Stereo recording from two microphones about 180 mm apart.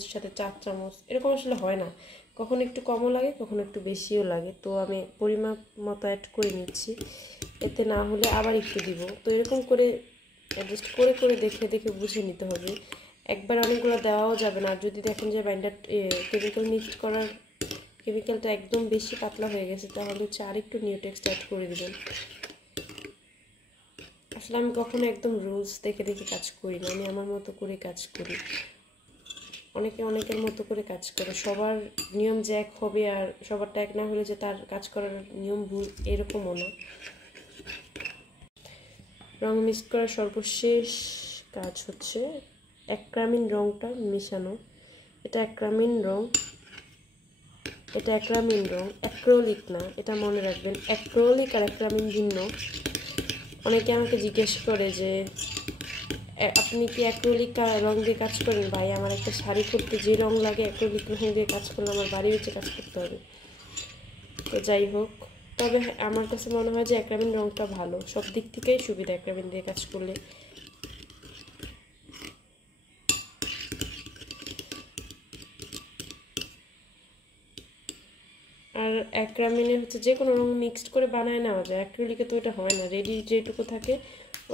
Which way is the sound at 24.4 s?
35° left (ahead or behind).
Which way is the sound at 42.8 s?
20° left (ahead or behind).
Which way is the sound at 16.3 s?
Centre (ahead or behind).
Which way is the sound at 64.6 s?
30° left (ahead or behind).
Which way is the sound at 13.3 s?
30° left (ahead or behind).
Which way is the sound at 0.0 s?
30° left (ahead or behind).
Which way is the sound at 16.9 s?
25° left (ahead or behind).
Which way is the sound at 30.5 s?
35° left (ahead or behind).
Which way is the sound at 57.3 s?
30° left (ahead or behind).